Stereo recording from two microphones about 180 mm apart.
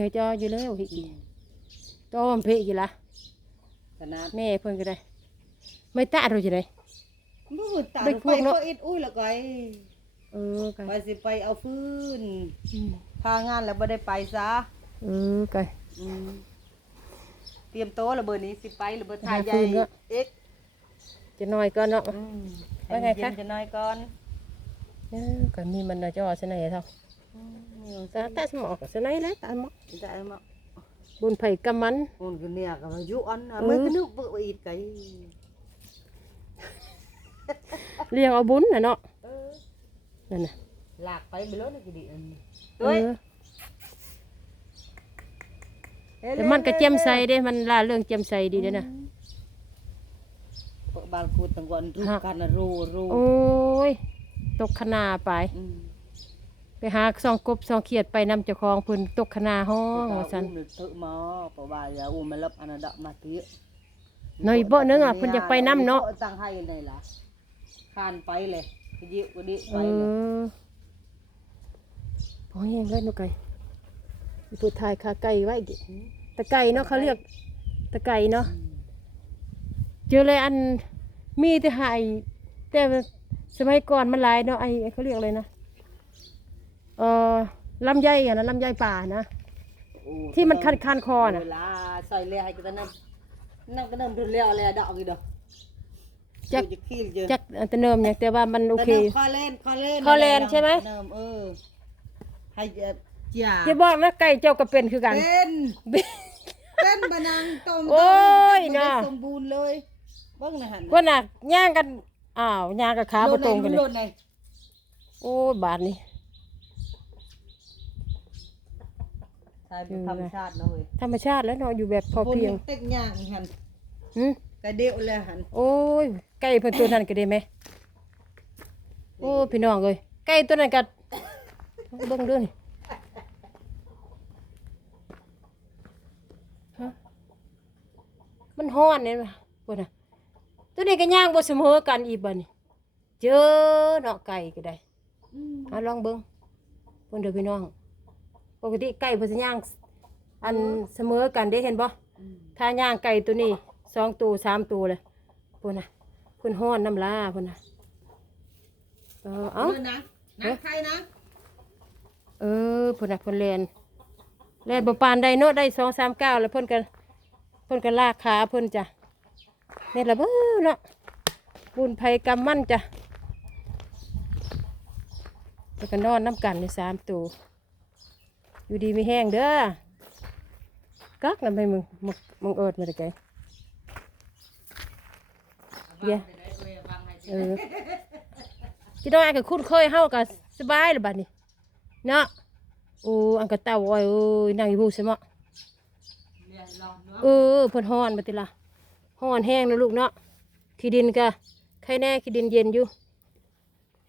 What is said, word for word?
choอยู่เลยโอ้ยต้มเพะอยู่ละแม่เพิ่นก็ได้ไม่ตะเราจะได้ไปพวกเนาะอิดอุ้ยละก้อยเออไปสิไปเอาฟืนพางานแล้วบ่ได้ไปซะเออก้อยเตรียมโต๊ะระเบิดนี้สิไประเบิดทายใหญ่เอ็กจะน้อยก่อนเนาะว่าไงคะจะน้อยก่อนก็มีมันจะเอาเส้นไหนเท่าตาตาสมองกับเส้นไหนเลยตาหมอกตาหมอกบนไผ่กำมันบนกันเนี่ยกับยุอันไม่ก็นึกว่าอีกไก่เรียงเอาบุญนะเนาะนั่นน่ะหลากไปไปรถนี่กี่ดีด้วยแต่มันก็เจียมใส่ได้มันล่าเรื่องเจียมใส่ดีด้วยนะบางกูตั้งวันรูกันนะรูรูโอ้ยตกขนาไปไปหาซองกบซองเขียดไปนำเจ้าของพื้นตกขนาห้องว่าซั่นถือหมอเพราะว่าอย่าอุ้มมารับอันนั้นมาเตี้ยหน่อยบ่นึงอ่ะเพิ่นอยากไปนำเนาะตั้งให้ได้ล่ะคานไปเลยยิบก็ดิไปเลยพอแห้งเลยนกไก่ปูทายขาไก่ไว้ตะไก่เนาะเขาเรียกตะไก่เนาะเจอเลยอันมีแต่หายแต่สมัยก่อนมันหลายเนาะไอ้เขาเรียกอะไรนะเออลำไยอ่ะนะลำไยป่านะที่มันคันคันคอน่ะใส่เลยให้กันนั่นนั่นก็นั่นดูเลี้ยวเลยดอกกี่ดอกจักจักอันเนิมอย่างแต่ว่ามันโอเคคอเลนคอเลนคอเลนใช่ไหมเนิมเออให้จ่าจะบอกนะไก่เจ้าก็เป็นคือกันเป็นเป็นบะนางต้มโอ้ยเนาะสมบูรณ์เลยเบิ้งนะฮะก็หนักย่างกันอ้าวย่างกับขาบะตรงกันเลยโอ้บาทนี่ธรรมชาติเนาะเว้ยธรรมชาติแล้วเนาะอยู่แบบพอเพียงเต็กย่างหันหืมกระเดี่ยวเลยหันโอ้ยไก่เพิ่นตัวนั้นก็ได้ไหมโอ้พี่น้องเลยไก่ตัวนั้นก็เบิ่งด้วยมันฮ้อนเนี่ยพุ่นน่ะตัวนี้ก็ย่างบ่เสมอกันอีกบัดนี้เจอเนาะไก่ก็ได้เอาลองเบิ่งเพิ่นเด้อพี่น้องปกติไก่เพิ่นสิย่างอันเสมอกันได้เห็นบ่ถ้าย่างไก่ตัวนี้สองตัวสามตัวเลยพุ่นน่ะเพิ่นฮ้อนน้ำลาพุ่นน่ะเออเอ้านะนักไทยนะเออพุ่นน่ะเพิ่นแล่นแล่นบ่ปานใดเนาะได้สอง สาม เก้าแล้วเพิ่นก็เพิ่นก็ลากขาเพิ่นจ้ะนี่ล่ะเบ้อเนาะบุญไผกำมันจ้ะแล้วก็นอนน้ำกันในสามตัวอยู่ดีไม่แห้งเด้อกักนำไปมึงมึงเอิดมาแต่ไกลเดี๋ยวเออจีน้อยอันก็คุ้นเคยเฮาก็สบายเลยบัดนี้เนาะโอ้อันก็เต่าอ้อยเอ้ยนั่งอยู่หูใช่มั้ยเออเพิ่นฮ้อนบัดนี้ล่ะฮ้อนแห้งนะลูกเนาะขี้ดินก็ใครแน่ขี้ดินเย็นอยู่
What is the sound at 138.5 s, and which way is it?
A woman's voice, centre (ahead or behind).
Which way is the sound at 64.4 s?
5° right (ahead or behind).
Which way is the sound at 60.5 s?
35° right (ahead or behind).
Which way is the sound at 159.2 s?
15° right (ahead or behind).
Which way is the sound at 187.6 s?
70° right (ahead or behind).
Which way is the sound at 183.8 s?
5° right (ahead or behind).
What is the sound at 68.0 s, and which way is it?
Speech, 40° right (ahead or behind).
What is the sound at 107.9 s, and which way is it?
Speech, centre (ahead or behind).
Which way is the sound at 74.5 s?
15° right (ahead or behind).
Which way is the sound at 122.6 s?
30° right (ahead or behind).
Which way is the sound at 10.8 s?
50° right (ahead or behind).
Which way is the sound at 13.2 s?
25° right (ahead or behind).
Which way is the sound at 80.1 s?
5° right (ahead or behind).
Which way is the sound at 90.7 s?
15° right (ahead or behind).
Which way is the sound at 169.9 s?
Centre (ahead or behind).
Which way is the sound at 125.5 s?
5° right (ahead or behind).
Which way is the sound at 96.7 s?
40° right (ahead or behind).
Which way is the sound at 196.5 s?
70° right (ahead or behind).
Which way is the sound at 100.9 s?
35° right (ahead or behind).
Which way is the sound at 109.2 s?
45° right (ahead or behind).